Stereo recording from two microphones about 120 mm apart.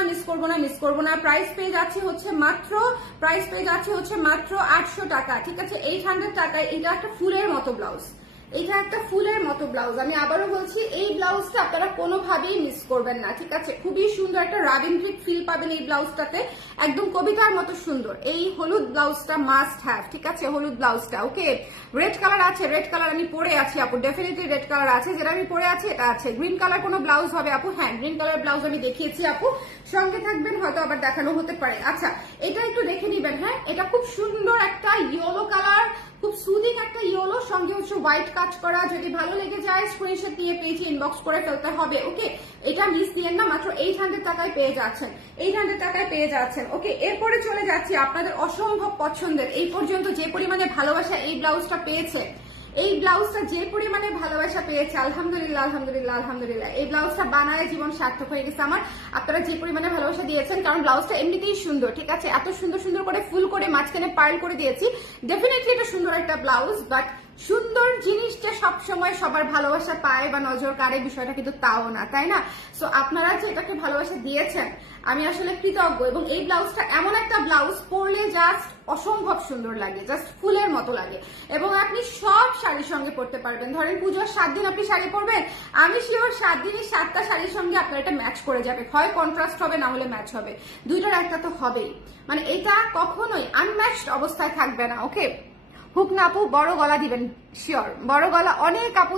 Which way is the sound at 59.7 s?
35° right (ahead or behind).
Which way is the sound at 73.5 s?
30° right (ahead or behind).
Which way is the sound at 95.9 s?
15° right (ahead or behind).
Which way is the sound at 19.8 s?
30° right (ahead or behind).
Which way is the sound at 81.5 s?
30° right (ahead or behind).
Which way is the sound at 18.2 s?
35° right (ahead or behind).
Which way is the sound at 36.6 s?
35° right (ahead or behind).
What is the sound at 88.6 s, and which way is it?
A woman's voice, 35° right (ahead or behind).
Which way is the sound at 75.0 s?
40° right (ahead or behind).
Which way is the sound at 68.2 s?
40° right (ahead or behind).